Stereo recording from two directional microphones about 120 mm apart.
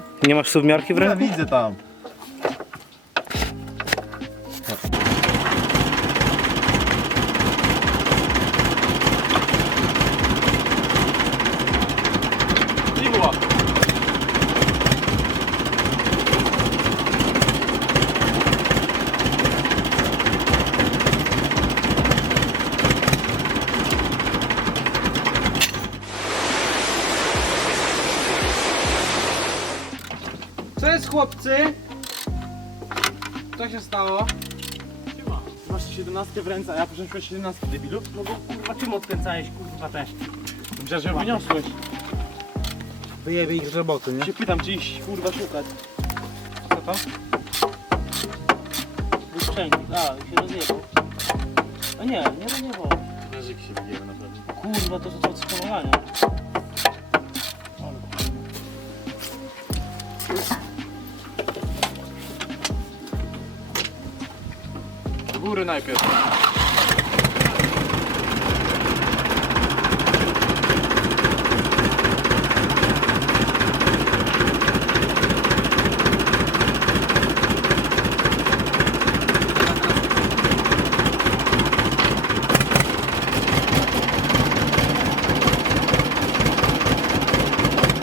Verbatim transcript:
Nie masz suwmiarki w ręku? Ja widzę tam. Co jest, chłopcy? Co się stało? Masz siedemnastkę w ręce, a ja proszę mieć siedemnastkę, debilu. No bo kurwa tym odkręcałeś, kurwa też. Dobrze, że wyniosłeś. Wyjebie ich z roboty, nie? Się pytam, czy iść kurwa szukać. Co to? Wysprzęgnik, a się rozjebał. A nie, nie rozjebał. Nożyk się wyjebał na pewno. Kurwa, to jest od skalowania. Do góry najpierw.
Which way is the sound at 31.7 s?
Centre (ahead or behind).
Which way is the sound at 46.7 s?
Centre (ahead or behind).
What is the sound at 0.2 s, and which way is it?
Speech, 5° left (ahead or behind).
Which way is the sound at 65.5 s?
5° left (ahead or behind).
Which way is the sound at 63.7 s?
20° right (ahead or behind).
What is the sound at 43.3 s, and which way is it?
Speech, 30° right (ahead or behind).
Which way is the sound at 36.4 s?
30° right (ahead or behind).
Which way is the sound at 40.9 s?
10° right (ahead or behind).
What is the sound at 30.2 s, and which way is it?
Vehicle, 35° right (ahead or behind).